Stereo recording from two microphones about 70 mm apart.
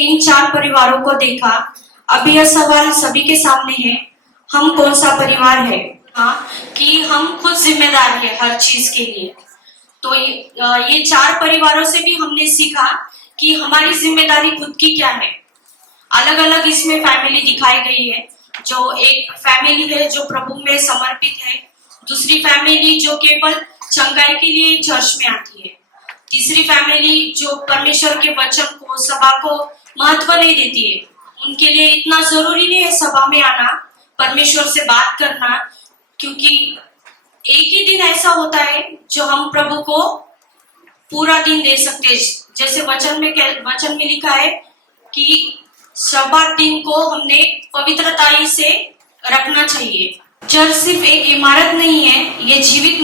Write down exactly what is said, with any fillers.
इन चार परिवारों को देखा। अभी यह सवाल सभी के सामने है, हम कौन सा परिवार है? हाँ, कि हम खुद जिम्मेदार है हर चीज के लिए। तो ये, ये चार परिवारों से भी हमने सीखा कि हमारी जिम्मेदारी खुद की क्या है। अलग अलग इसमें फैमिली दिखाई गई है। जो एक फैमिली है जो प्रभु में समर्पित है, दूसरी फैमिली जो केवल चंगाई के लिए चर्च में आती है, तीसरी फैमिली जो परमेश्वर के वचन को, सभा को महत्व नहीं देती है। उनके लिए इतना जरूरी नहीं है सभा में आना, परमेश्वर से बात करना, क्योंकि एक ही दिन ऐसा होता है जो हम प्रभु को पूरा दिन दे सकते हैं। जैसे वचन में वचन में लिखा है कि शब्बात दिन को हमने पवित्रता से रखना चाहिए। चर्च सिर्फ एक इमारत नहीं है, ये जीवित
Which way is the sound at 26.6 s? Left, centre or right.
Left.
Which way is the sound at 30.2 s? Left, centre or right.
Left.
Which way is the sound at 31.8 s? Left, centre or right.
Left.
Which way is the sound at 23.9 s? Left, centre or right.
Left.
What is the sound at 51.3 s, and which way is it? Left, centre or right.
A woman's voice, left.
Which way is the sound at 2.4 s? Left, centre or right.
Left.